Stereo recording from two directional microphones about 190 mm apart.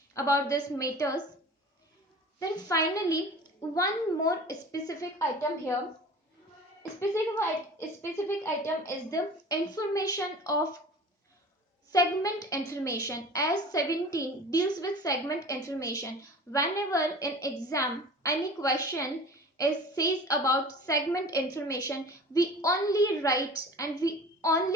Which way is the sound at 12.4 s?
15° left (ahead or behind).